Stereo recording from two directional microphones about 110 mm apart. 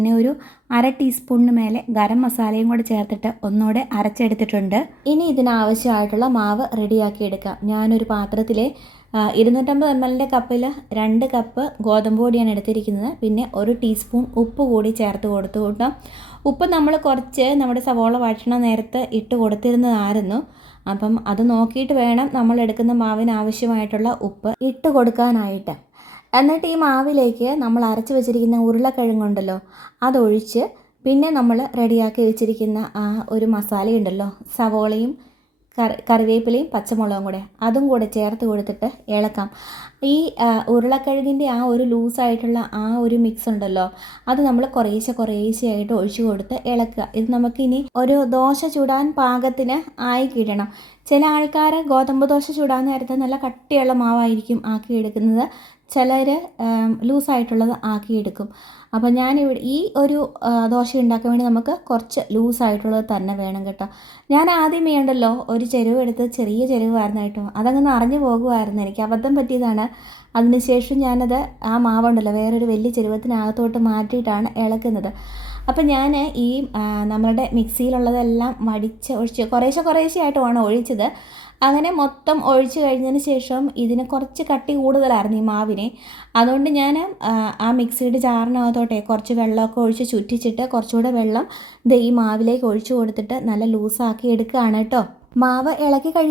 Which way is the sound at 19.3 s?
55° right (ahead or behind).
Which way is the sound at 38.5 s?
30° right (ahead or behind).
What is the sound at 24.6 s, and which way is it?
A woman's voice, 25° right (ahead or behind).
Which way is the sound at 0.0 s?
15° right (ahead or behind).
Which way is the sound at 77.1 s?
45° right (ahead or behind).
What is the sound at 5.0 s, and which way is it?
A woman's voice, 35° right (ahead or behind).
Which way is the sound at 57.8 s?
40° right (ahead or behind).